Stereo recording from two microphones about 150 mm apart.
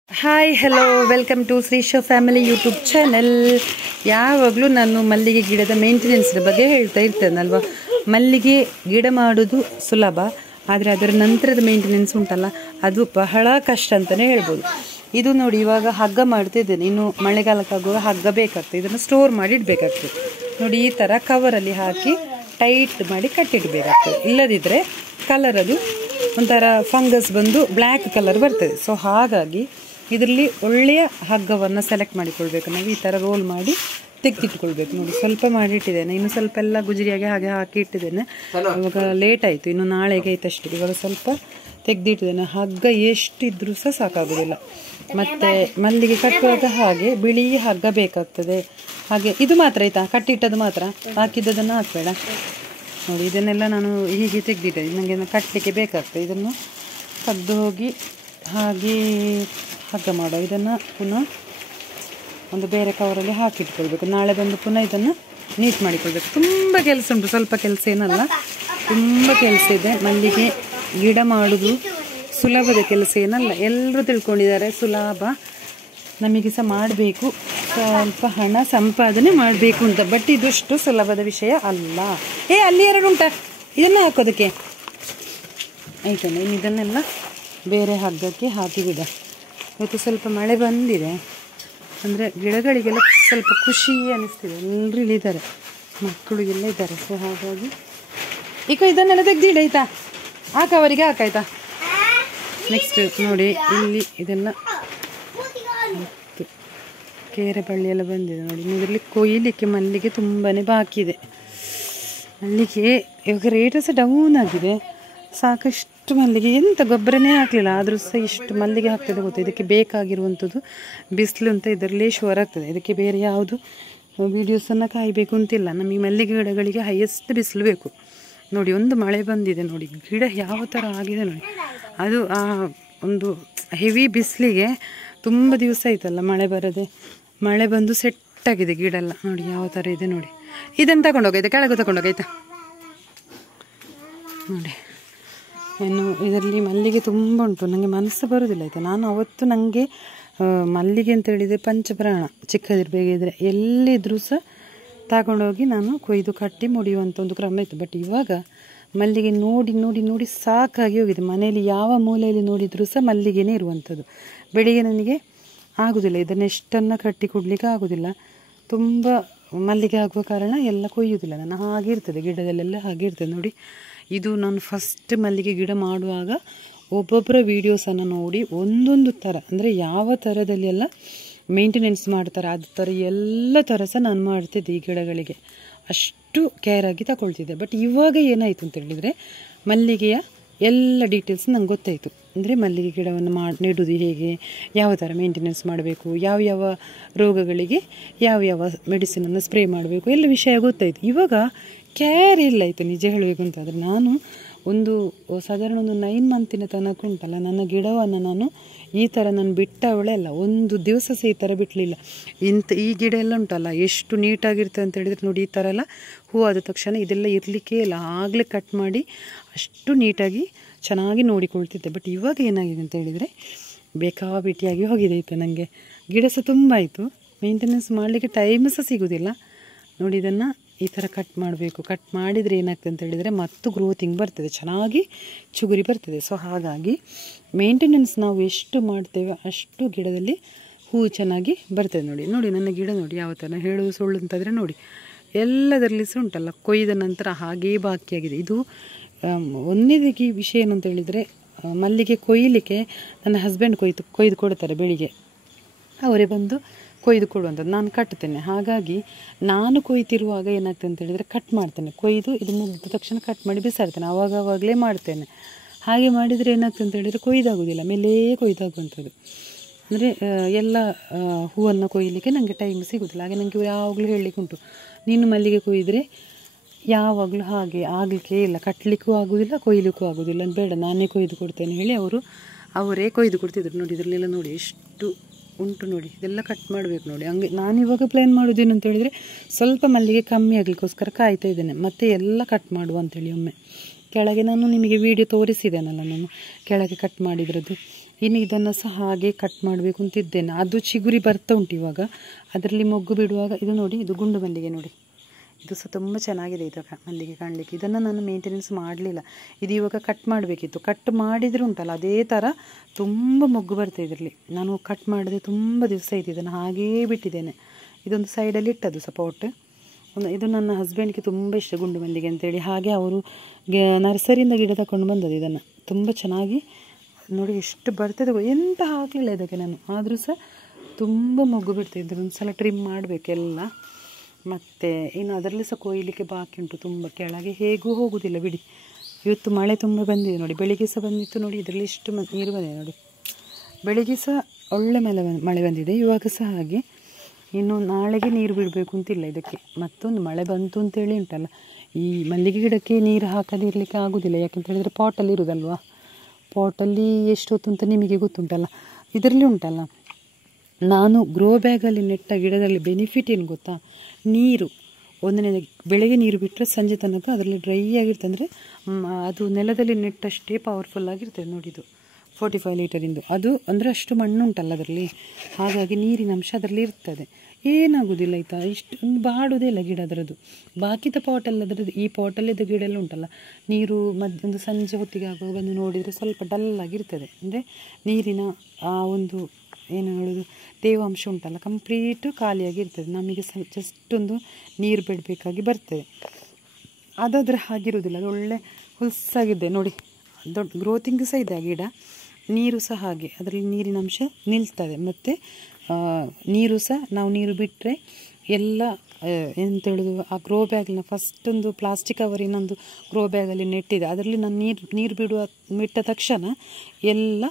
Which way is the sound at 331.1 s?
55° right (ahead or behind).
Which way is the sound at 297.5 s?
70° right (ahead or behind).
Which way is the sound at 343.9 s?
35° right (ahead or behind).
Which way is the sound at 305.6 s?
20° right (ahead or behind).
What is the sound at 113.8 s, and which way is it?
Speech, 20° right (ahead or behind).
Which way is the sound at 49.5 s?
50° right (ahead or behind).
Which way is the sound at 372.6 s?
40° right (ahead or behind).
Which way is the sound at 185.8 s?
90° right.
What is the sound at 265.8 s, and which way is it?
Speech, 50° right (ahead or behind).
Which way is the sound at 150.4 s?
65° right (ahead or behind).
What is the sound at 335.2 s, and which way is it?
Speech, 35° right (ahead or behind).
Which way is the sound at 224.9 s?
50° right (ahead or behind).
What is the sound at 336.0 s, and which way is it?
Speech, 40° right (ahead or behind).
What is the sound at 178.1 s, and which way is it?
Speech, 30° right (ahead or behind).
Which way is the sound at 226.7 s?
40° right (ahead or behind).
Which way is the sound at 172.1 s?
60° right (ahead or behind).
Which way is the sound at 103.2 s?
25° right (ahead or behind).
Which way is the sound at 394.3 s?
55° right (ahead or behind).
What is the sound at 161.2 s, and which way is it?
Speech, 45° right (ahead or behind).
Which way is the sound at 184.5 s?
65° right (ahead or behind).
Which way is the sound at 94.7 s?
30° right (ahead or behind).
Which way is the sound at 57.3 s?
30° right (ahead or behind).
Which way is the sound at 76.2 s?
40° right (ahead or behind).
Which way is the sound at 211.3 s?
50° right (ahead or behind).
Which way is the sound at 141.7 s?
35° right (ahead or behind).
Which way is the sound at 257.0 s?
70° right (ahead or behind).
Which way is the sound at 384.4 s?
50° right (ahead or behind).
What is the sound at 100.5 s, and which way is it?
Speech, 25° right (ahead or behind).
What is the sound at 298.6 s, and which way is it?
Speech, 35° right (ahead or behind).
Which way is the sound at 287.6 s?
60° right (ahead or behind).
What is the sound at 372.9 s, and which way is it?
Speech, 55° right (ahead or behind).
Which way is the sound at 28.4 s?
20° right (ahead or behind).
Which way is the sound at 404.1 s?
45° right (ahead or behind).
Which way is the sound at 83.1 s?
35° right (ahead or behind).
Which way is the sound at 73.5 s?
15° left (ahead or behind).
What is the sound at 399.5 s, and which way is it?
Speech, 40° right (ahead or behind).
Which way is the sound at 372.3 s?
20° right (ahead or behind).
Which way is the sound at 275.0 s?
85° right.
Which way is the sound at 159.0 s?
65° right (ahead or behind).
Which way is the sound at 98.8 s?
30° right (ahead or behind).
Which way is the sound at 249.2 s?
50° right (ahead or behind).